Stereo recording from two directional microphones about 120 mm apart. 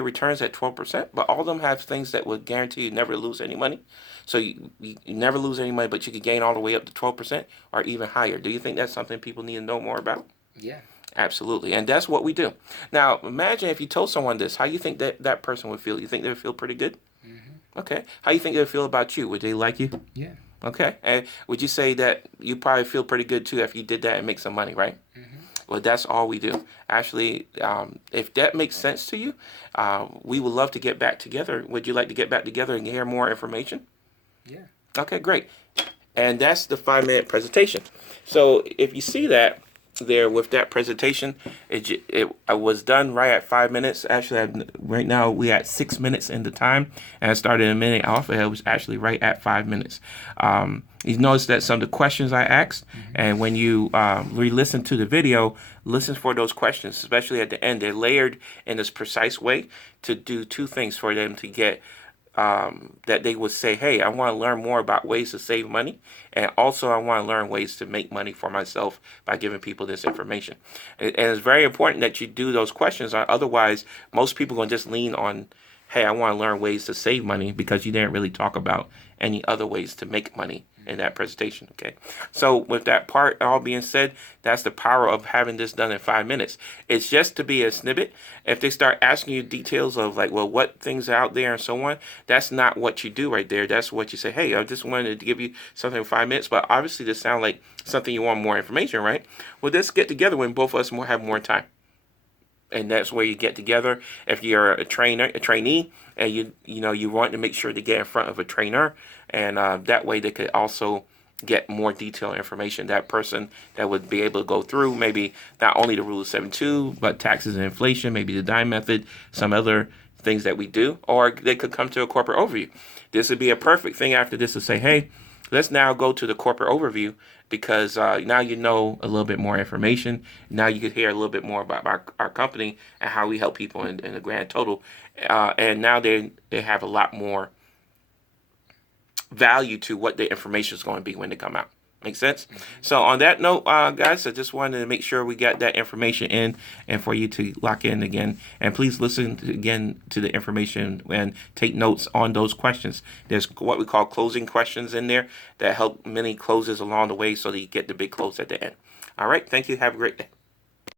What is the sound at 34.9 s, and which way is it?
Speech, 25° left (ahead or behind).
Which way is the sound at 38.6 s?
5° left (ahead or behind).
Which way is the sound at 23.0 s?
25° left (ahead or behind).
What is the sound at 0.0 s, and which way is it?
Speech, 30° left (ahead or behind).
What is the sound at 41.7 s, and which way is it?
Speech, 15° left (ahead or behind).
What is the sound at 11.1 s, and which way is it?
Speech, 35° left (ahead or behind).